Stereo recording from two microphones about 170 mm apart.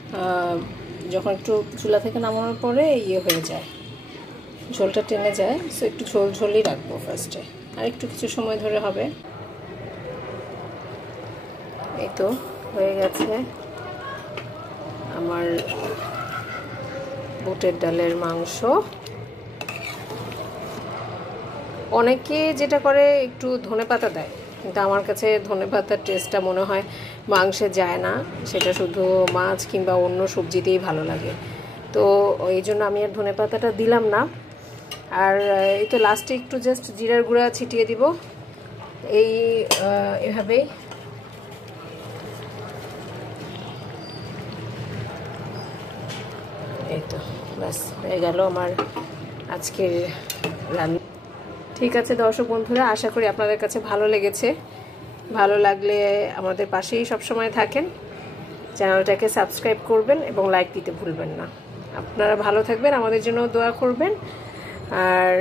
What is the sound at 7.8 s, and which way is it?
A woman's voice, centre (ahead or behind).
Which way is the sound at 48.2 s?
5° right (ahead or behind).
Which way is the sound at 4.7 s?
Centre (ahead or behind).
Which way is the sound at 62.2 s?
5° right (ahead or behind).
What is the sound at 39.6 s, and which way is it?
Speech, 30° left (ahead or behind).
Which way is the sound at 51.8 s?
10° right (ahead or behind).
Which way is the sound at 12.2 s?
10° right (ahead or behind).